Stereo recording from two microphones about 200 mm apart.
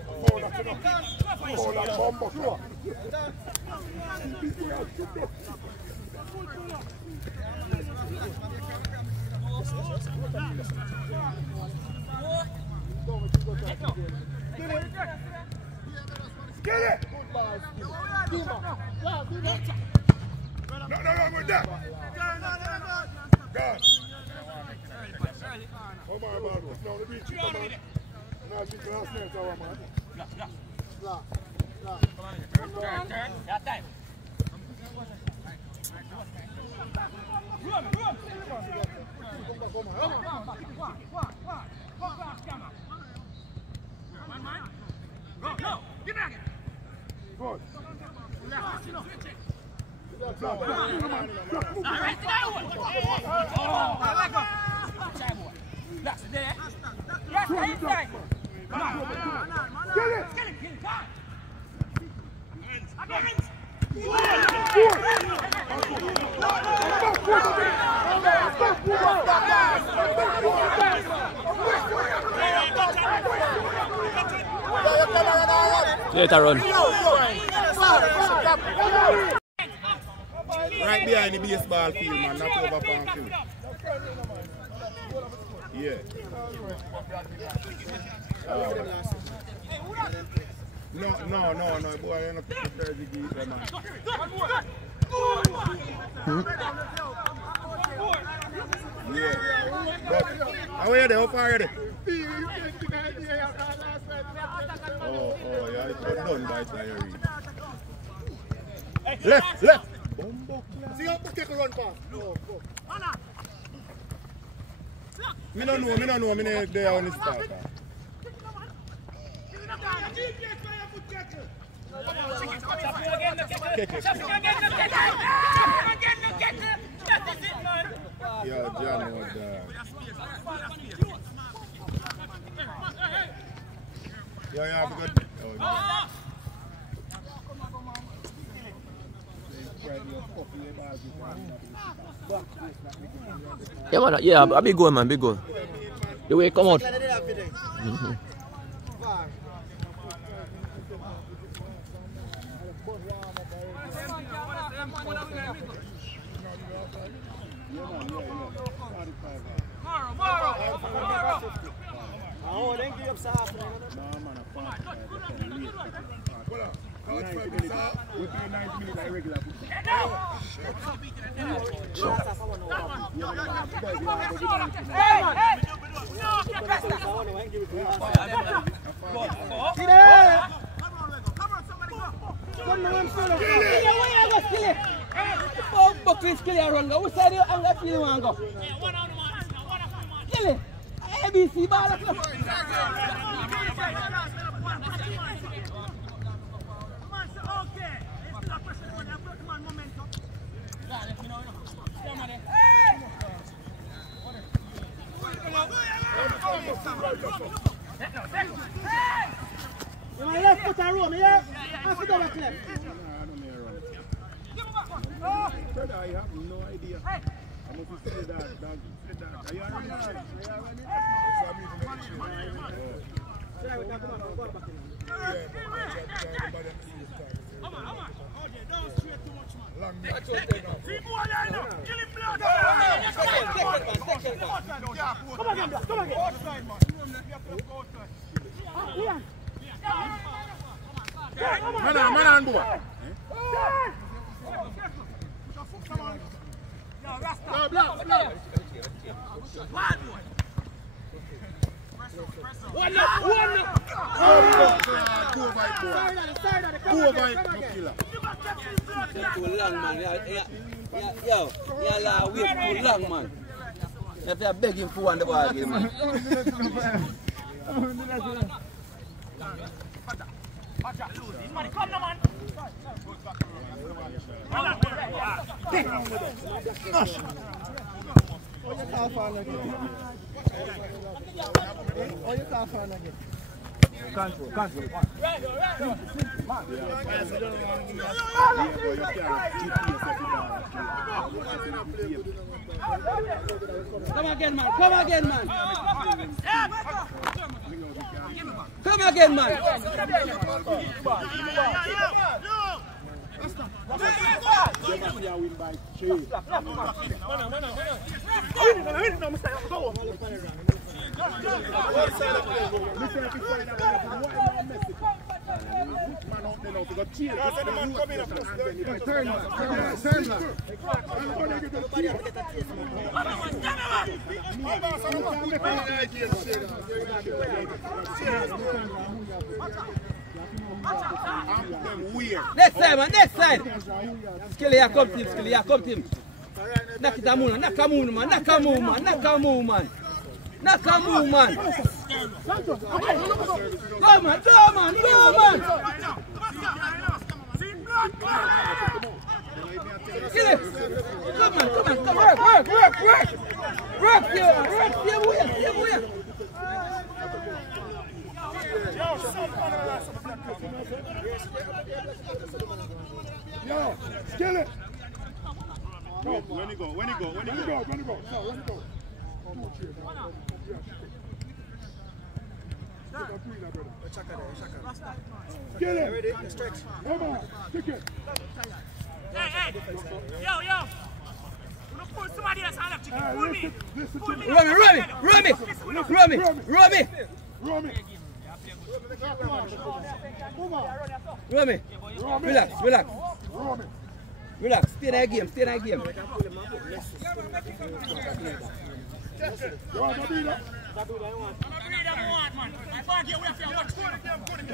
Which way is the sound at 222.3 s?
70° right (ahead or behind).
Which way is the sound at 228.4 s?
35° left (ahead or behind).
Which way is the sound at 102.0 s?
65° right (ahead or behind).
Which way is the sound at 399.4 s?
50° right (ahead or behind).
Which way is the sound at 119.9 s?
20° left (ahead or behind).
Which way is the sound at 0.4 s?
40° right (ahead or behind).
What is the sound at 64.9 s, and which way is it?
Speech, 15° left (ahead or behind).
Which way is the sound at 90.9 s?
65° right (ahead or behind).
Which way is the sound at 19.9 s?
15° left (ahead or behind).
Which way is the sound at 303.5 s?
65° right (ahead or behind).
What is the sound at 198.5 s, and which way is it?
Vehicle, 10° left (ahead or behind).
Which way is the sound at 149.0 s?
50° right (ahead or behind).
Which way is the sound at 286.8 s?
60° right (ahead or behind).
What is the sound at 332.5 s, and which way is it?
Speech, 60° left (ahead or behind).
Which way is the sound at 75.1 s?
25° left (ahead or behind).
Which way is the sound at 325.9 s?
55° right (ahead or behind).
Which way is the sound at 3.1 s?
65° right (ahead or behind).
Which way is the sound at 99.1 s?
60° right (ahead or behind).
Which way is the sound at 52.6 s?
40° left (ahead or behind).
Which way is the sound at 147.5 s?
20° right (ahead or behind).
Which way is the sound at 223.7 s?
60° right (ahead or behind).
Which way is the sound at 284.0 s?
15° right (ahead or behind).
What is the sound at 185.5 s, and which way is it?
Speech, 35° left (ahead or behind).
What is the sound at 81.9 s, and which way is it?
Speech, 35° right (ahead or behind).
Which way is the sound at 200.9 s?
20° right (ahead or behind).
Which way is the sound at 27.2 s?
35° right (ahead or behind).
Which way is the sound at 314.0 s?
30° right (ahead or behind).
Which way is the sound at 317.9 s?
60° right (ahead or behind).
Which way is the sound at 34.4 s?
15° right (ahead or behind).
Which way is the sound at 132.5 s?
30° right (ahead or behind).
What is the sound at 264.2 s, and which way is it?
Speech, 25° left (ahead or behind).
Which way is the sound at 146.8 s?
50° right (ahead or behind).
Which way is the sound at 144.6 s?
15° right (ahead or behind).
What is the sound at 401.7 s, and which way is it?
Speech, 65° right (ahead or behind).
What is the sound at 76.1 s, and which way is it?
Speech, 25° left (ahead or behind).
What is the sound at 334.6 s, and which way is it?
A man's voice, 60° left (ahead or behind).